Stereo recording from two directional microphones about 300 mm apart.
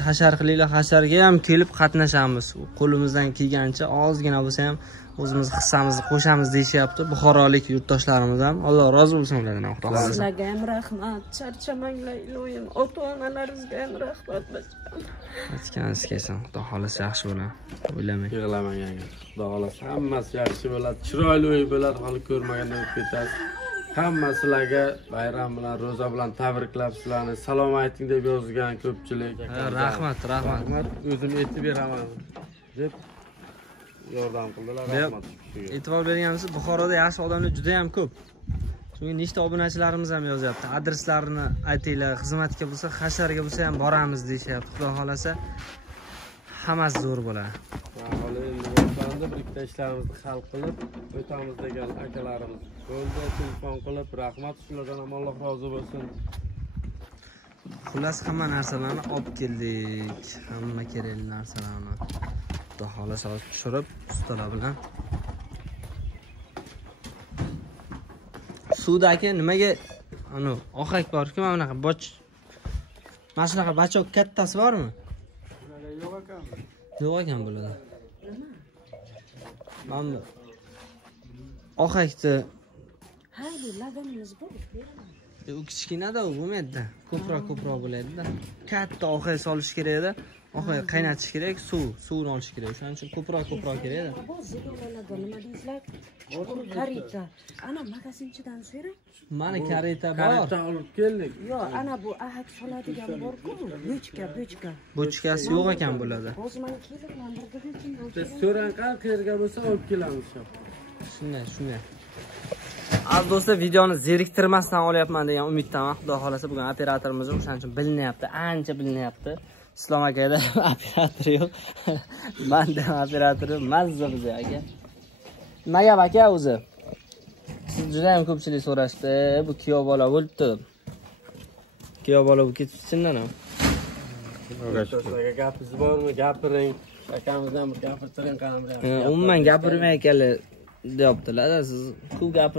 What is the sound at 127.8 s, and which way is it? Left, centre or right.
Speech, centre.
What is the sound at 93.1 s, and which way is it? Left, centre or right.
Speech, right.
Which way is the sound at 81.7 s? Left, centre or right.
Centre.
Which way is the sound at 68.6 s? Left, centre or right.
Centre.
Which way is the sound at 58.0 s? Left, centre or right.
Centre.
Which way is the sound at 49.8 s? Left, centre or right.
Right.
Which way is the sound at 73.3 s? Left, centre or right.
Centre.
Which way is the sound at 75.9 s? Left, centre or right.
Centre.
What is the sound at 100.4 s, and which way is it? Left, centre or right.
A man's voice, right.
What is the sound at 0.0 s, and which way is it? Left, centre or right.
Speech, centre.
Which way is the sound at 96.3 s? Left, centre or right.
Centre.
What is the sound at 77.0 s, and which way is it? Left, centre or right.
A man's voice, centre.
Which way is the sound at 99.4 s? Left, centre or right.
Right.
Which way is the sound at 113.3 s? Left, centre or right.
Centre.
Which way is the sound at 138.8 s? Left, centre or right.
Left.